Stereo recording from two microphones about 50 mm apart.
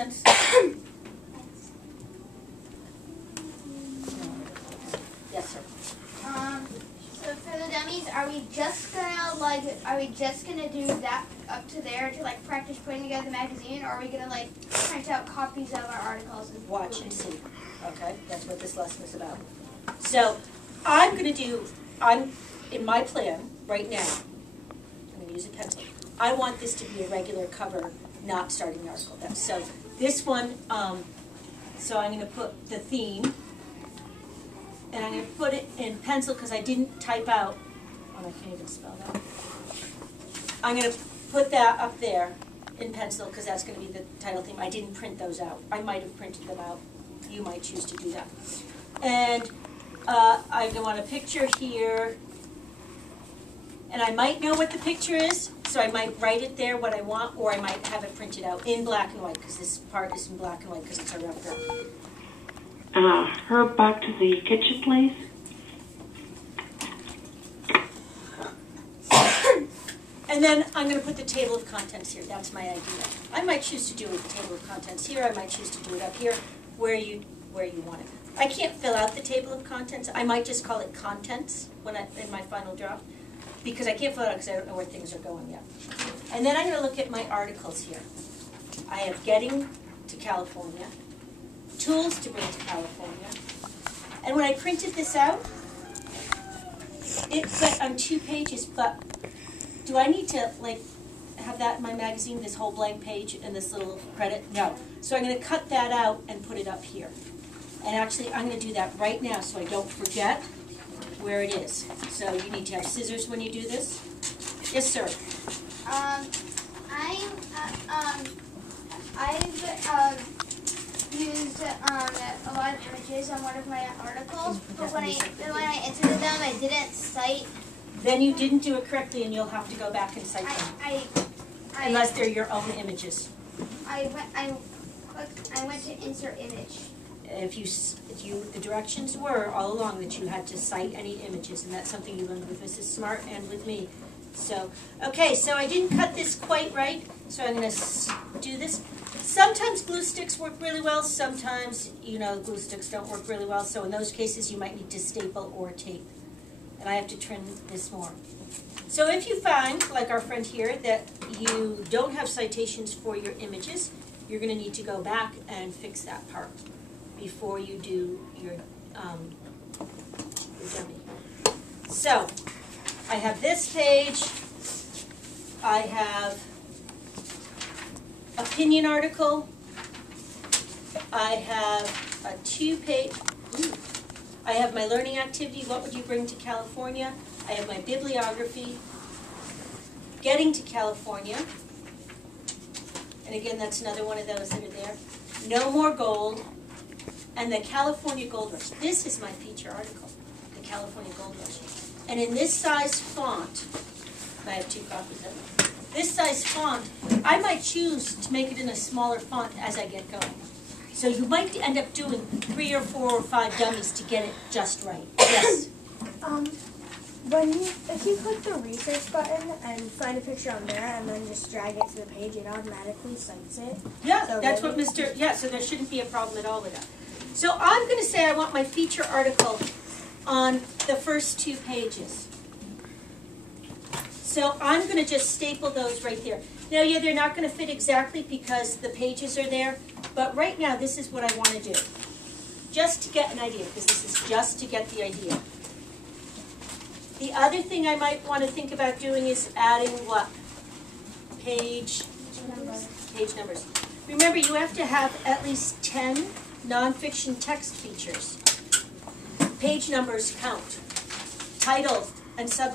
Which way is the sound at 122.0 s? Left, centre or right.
Centre.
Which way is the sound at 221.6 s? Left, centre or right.
Left.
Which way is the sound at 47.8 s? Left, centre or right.
Centre.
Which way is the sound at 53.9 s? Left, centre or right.
Centre.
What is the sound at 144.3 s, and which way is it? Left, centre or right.
A woman's voice, centre.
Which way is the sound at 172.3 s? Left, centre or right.
Centre.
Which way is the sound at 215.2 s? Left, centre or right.
Centre.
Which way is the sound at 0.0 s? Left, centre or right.
Left.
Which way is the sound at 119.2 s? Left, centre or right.
Centre.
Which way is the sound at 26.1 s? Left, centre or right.
Centre.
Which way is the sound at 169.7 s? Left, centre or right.
Left.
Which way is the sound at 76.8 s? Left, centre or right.
Centre.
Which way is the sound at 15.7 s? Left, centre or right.
Centre.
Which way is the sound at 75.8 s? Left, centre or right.
Left.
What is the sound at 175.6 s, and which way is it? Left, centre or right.
A woman's voice, centre.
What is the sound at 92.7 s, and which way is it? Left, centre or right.
Speech, centre.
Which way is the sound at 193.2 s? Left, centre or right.
Centre.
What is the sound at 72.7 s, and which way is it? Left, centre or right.
Speech, left.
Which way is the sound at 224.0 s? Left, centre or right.
Centre.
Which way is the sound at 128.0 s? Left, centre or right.
Centre.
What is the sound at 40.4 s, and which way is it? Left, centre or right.
A woman's voice, centre.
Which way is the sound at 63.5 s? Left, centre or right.
Left.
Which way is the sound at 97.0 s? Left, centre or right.
Centre.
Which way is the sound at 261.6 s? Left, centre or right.
Centre.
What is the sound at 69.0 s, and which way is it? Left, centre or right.
Cough, centre.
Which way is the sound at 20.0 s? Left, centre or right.
Centre.